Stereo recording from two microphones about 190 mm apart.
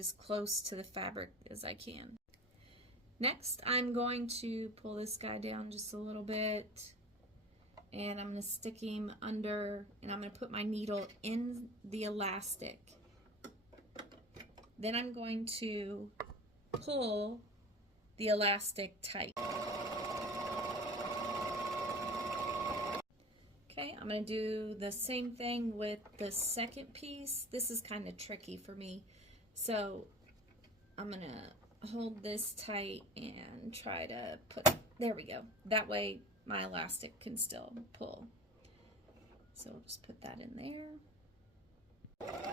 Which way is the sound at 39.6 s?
30° right (ahead or behind).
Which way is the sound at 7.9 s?
35° right (ahead or behind).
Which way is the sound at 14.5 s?
35° right (ahead or behind).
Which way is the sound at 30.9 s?
35° right (ahead or behind).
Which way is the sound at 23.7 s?
30° right (ahead or behind).